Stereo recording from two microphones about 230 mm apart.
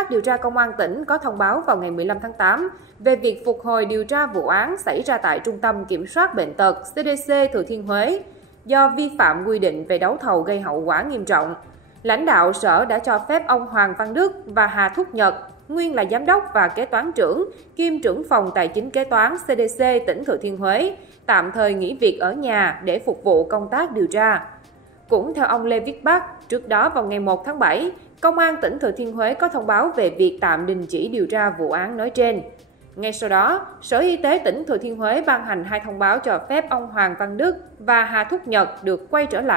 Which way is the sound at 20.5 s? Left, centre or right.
Centre.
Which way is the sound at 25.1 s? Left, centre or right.
Centre.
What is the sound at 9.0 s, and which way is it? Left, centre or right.
A woman's voice, centre.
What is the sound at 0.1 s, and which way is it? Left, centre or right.
A woman's voice, centre.